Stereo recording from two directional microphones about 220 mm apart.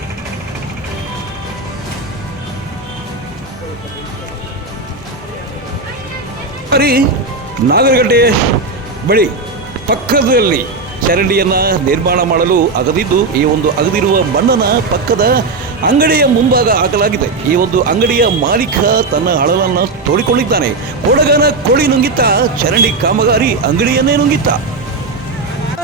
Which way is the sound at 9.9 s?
40° right (ahead or behind).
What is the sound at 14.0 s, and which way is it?
A man's voice, 45° right (ahead or behind).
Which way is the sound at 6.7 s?
45° right (ahead or behind).